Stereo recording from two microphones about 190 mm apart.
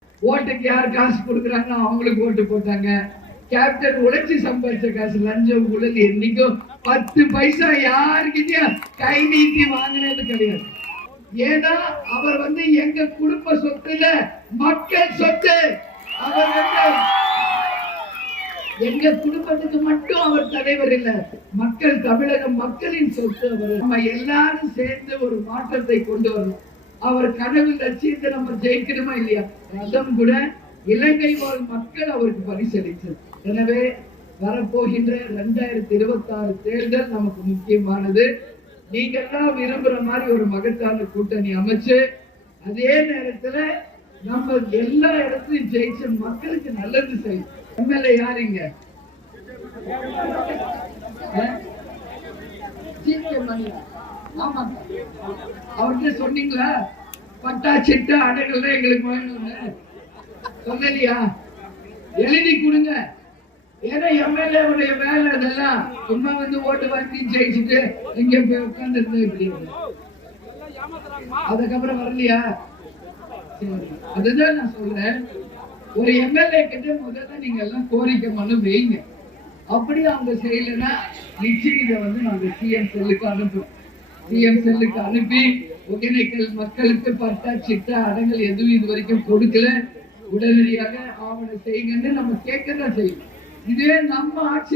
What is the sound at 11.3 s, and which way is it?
A man's voice, 50° left (ahead or behind).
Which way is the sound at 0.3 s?
55° left (ahead or behind).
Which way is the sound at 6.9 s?
50° left (ahead or behind).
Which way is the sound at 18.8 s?
50° left (ahead or behind).